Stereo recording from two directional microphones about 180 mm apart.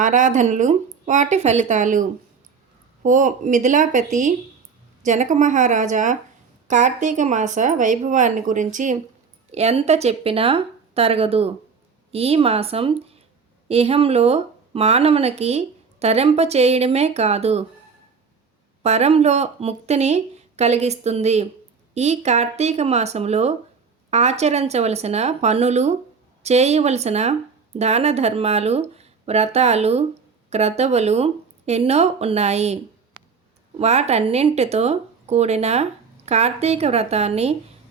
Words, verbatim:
ఆరాధనలు, వాటి ఫలితాలు. ఓ మిథిలాపతి, జనక మహారాజా, కార్తీక మాస వైభవాన్ని గురించి ఎంత చెప్పినా తరగదు. ఈ మాసం ఇహంలో మానవునికి తరింప చేయడమే కాదు, పరంలో ముక్తిని కలిగిస్తుంది. ఈ కార్తీక మాసంలో ఆచరించవలసిన పనులు, చేయవలసిన దాన ధర్మాలు, వ్రతాలు, క్రతువులు ఎన్నో ఉన్నాయి. వాటన్నింటితో కూడిన కార్తీక వ్రతాన్ని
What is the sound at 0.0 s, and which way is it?
A woman's voice, 45° right (ahead or behind).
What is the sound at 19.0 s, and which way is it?
Speech, 35° right (ahead or behind).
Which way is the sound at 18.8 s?
35° right (ahead or behind).